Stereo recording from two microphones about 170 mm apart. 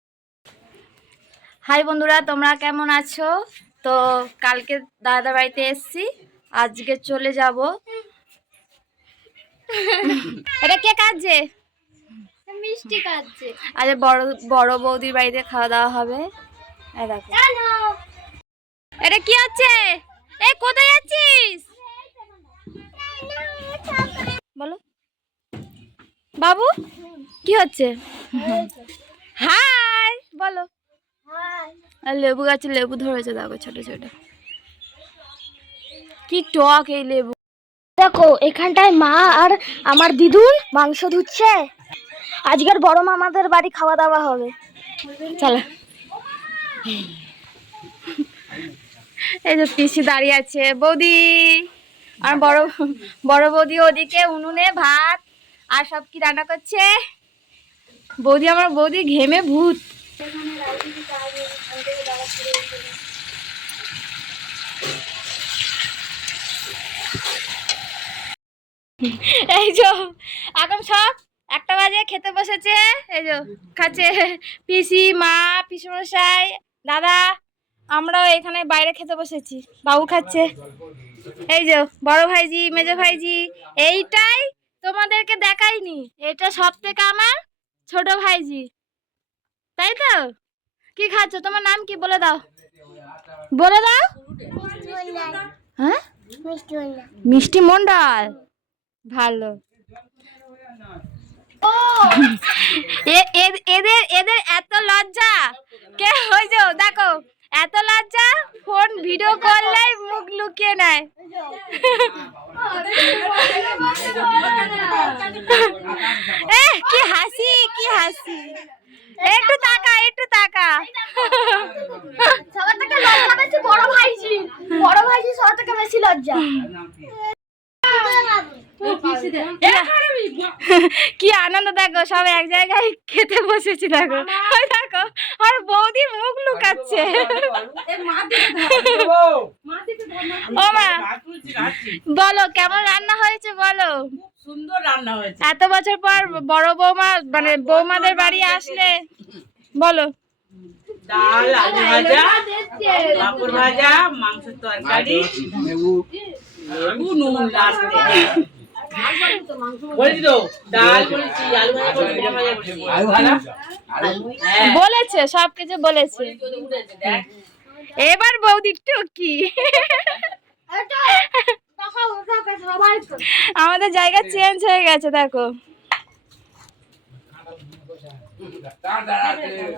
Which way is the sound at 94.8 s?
Centre (ahead or behind).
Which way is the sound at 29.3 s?
5° right (ahead or behind).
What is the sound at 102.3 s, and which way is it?
Speech, 5° left (ahead or behind).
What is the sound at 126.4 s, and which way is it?
A woman's voice, centre (ahead or behind).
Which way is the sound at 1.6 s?
10° left (ahead or behind).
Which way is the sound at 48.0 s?
10° left (ahead or behind).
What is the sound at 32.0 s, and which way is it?
A woman's voice, 5° left (ahead or behind).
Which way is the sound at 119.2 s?
10° left (ahead or behind).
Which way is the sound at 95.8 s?
65° right (ahead or behind).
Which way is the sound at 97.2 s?
75° right (ahead or behind).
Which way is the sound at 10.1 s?
5° right (ahead or behind).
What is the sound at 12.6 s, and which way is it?
A woman's voice, 50° right (ahead or behind).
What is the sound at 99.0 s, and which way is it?
A woman's voice, 40° right (ahead or behind).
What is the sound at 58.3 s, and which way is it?
Speech, 5° right (ahead or behind).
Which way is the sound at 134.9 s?
10° left (ahead or behind).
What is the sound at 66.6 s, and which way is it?
Music, centre (ahead or behind).